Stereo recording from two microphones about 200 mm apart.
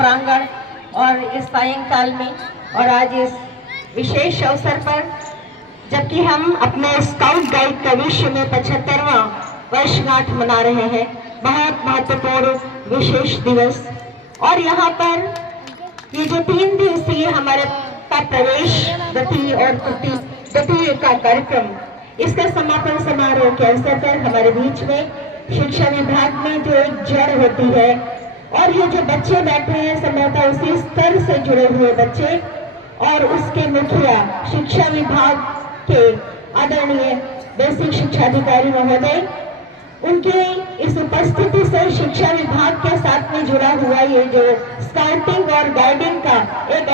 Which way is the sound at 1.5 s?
30° right (ahead or behind).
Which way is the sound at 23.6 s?
35° right (ahead or behind).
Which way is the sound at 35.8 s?
35° right (ahead or behind).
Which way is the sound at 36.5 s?
35° right (ahead or behind).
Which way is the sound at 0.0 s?
30° right (ahead or behind).